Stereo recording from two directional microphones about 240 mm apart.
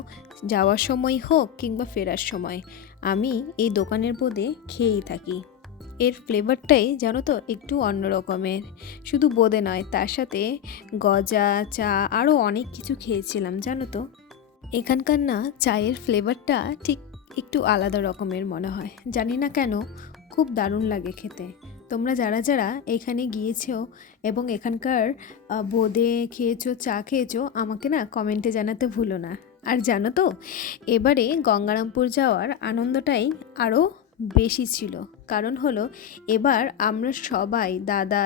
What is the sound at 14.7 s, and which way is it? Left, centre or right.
A woman's voice, left.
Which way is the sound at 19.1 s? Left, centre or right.
Left.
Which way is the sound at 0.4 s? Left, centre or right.
Left.